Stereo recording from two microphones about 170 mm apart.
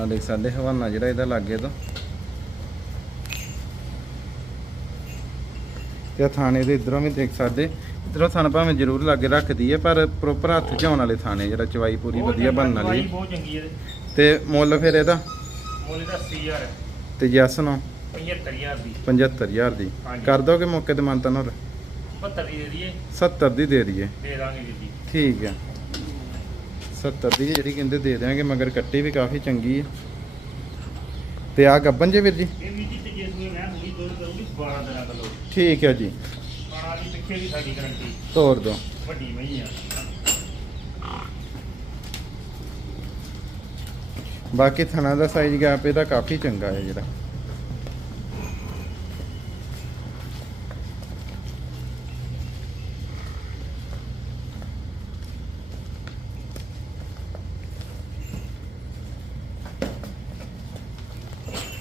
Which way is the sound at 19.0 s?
10° right (ahead or behind).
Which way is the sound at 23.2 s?
10° right (ahead or behind).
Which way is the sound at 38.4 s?
25° right (ahead or behind).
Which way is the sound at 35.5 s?
15° right (ahead or behind).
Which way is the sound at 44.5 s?
15° right (ahead or behind).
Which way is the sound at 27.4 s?
20° right (ahead or behind).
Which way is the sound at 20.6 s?
10° right (ahead or behind).